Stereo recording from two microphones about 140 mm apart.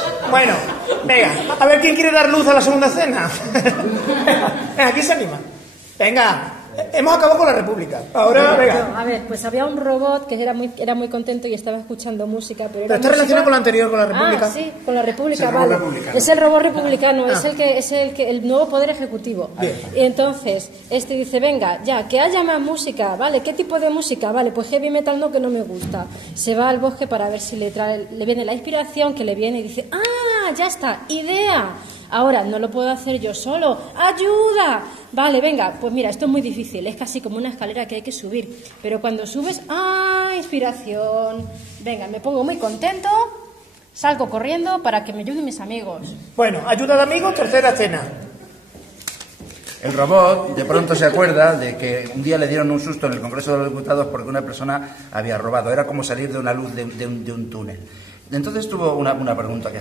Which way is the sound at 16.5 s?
35° right (ahead or behind).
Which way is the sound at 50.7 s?
25° right (ahead or behind).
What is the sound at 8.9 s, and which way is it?
A woman's voice, 15° right (ahead or behind).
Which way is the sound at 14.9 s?
35° right (ahead or behind).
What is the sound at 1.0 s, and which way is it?
A man's voice, 15° left (ahead or behind).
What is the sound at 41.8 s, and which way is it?
Speech, 45° right (ahead or behind).